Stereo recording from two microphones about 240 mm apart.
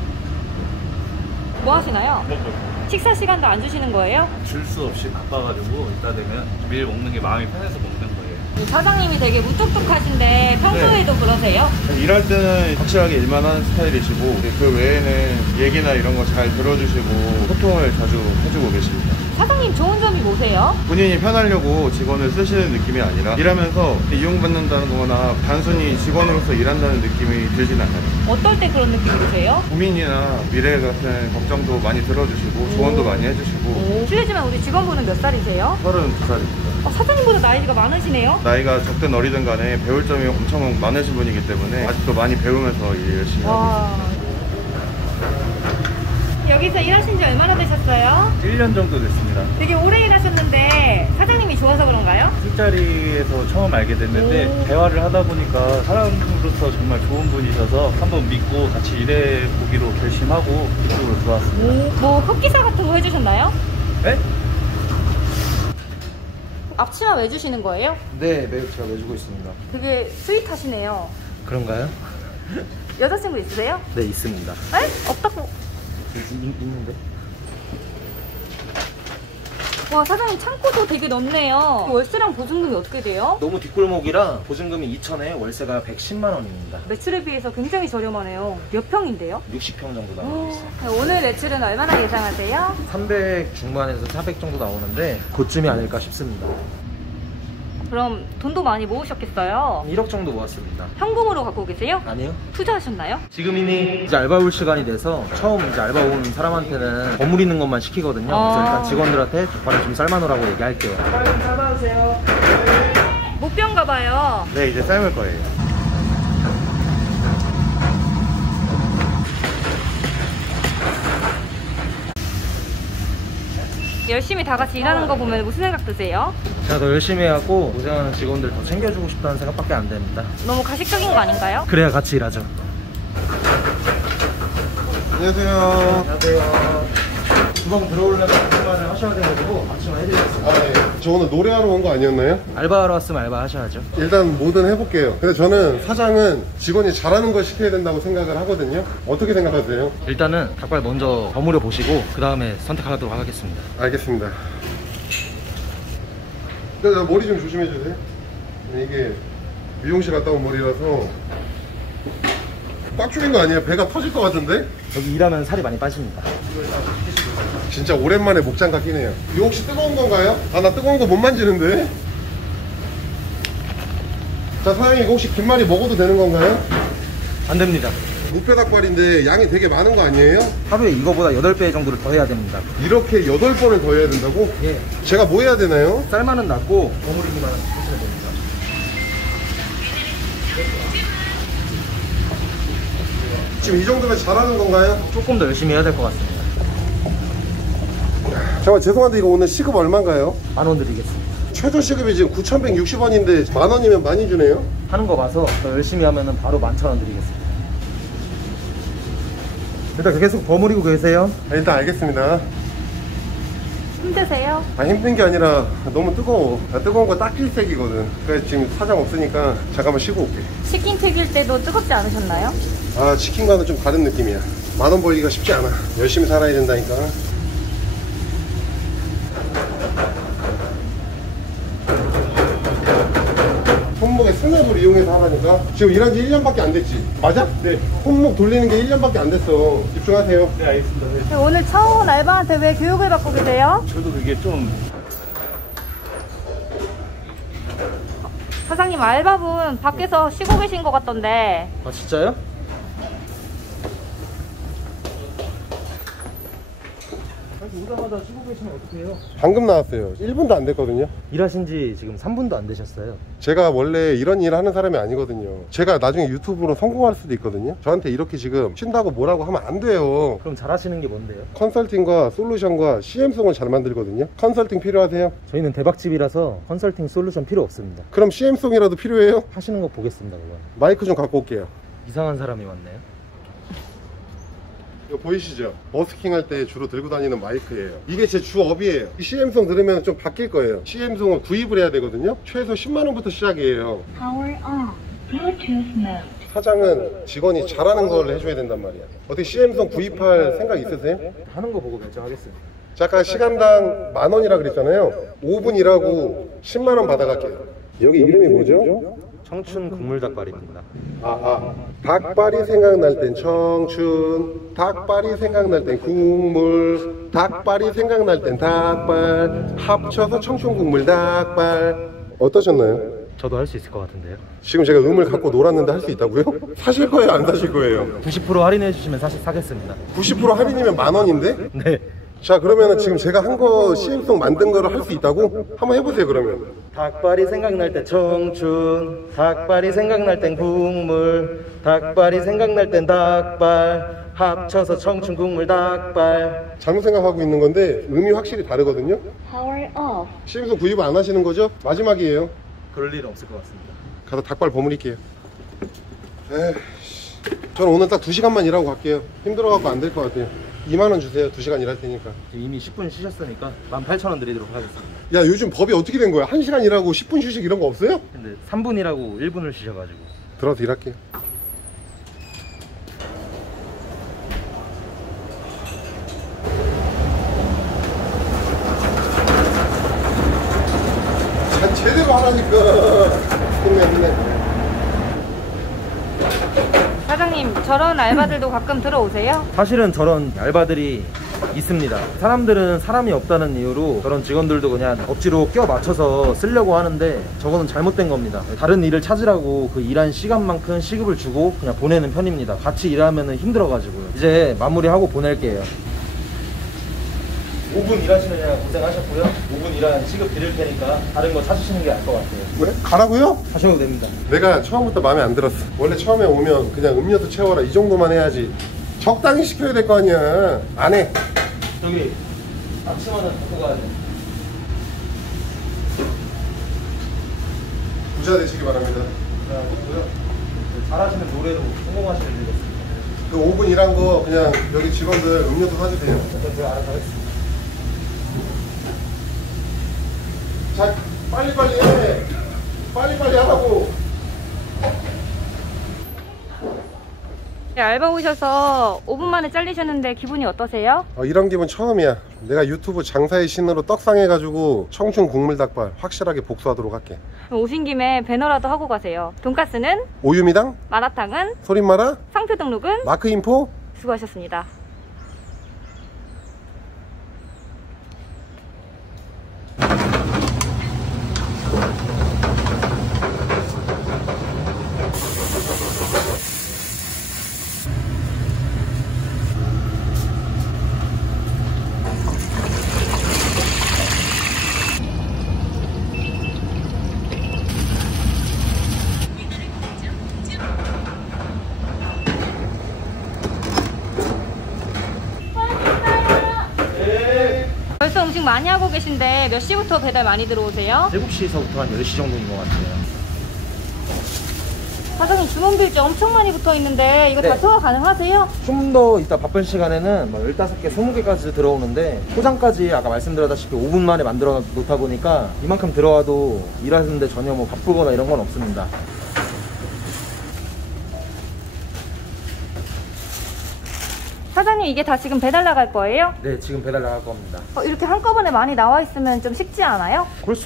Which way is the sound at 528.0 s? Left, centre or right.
Centre.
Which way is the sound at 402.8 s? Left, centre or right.
Centre.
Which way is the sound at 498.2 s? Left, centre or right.
Centre.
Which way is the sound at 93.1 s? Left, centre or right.
Centre.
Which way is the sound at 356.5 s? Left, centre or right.
Centre.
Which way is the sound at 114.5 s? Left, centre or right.
Centre.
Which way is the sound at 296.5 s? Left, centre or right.
Centre.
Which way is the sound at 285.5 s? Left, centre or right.
Centre.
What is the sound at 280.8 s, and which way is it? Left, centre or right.
A man's voice, centre.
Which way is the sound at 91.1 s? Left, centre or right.
Centre.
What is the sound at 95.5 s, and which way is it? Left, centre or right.
Speech, centre.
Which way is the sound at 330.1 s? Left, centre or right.
Centre.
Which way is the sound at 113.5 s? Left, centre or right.
Centre.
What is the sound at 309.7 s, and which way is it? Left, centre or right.
A man's voice, centre.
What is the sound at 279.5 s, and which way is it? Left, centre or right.
Speech, centre.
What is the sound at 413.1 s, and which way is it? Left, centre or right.
Speech, centre.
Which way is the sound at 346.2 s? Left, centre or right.
Centre.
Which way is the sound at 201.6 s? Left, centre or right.
Centre.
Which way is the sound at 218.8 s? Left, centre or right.
Centre.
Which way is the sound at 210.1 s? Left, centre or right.
Centre.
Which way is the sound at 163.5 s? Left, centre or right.
Centre.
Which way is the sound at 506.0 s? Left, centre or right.
Left.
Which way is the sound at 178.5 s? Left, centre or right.
Right.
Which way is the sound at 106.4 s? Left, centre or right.
Centre.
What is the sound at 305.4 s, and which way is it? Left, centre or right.
A man's voice, centre.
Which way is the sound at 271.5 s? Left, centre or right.
Centre.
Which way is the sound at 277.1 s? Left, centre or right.
Centre.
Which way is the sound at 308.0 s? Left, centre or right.
Left.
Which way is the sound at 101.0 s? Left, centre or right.
Centre.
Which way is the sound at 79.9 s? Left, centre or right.
Centre.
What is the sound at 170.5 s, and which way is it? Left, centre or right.
Speech, centre.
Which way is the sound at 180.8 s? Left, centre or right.
Centre.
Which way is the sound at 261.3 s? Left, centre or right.
Centre.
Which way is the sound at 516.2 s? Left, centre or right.
Centre.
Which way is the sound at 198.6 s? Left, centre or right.
Centre.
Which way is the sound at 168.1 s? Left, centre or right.
Centre.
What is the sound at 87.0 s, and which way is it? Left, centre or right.
Speech, centre.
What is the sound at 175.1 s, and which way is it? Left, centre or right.
Speech, centre.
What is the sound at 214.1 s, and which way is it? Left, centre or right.
Speech, centre.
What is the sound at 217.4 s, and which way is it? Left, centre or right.
Speech, centre.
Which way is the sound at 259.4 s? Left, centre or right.
Centre.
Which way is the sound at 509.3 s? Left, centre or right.
Centre.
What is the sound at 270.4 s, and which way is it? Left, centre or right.
Speech, centre.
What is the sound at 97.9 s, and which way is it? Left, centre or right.
A man's voice, centre.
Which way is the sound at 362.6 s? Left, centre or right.
Centre.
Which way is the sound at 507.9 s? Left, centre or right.
Centre.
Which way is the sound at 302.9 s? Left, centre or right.
Centre.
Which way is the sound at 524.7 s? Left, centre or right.
Centre.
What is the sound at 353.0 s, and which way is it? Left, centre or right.
Speech, centre.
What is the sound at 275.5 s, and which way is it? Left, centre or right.
Speech, centre.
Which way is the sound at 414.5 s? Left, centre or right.
Centre.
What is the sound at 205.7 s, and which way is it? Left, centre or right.
Speech, centre.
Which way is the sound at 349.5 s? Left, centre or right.
Right.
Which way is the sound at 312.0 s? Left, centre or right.
Centre.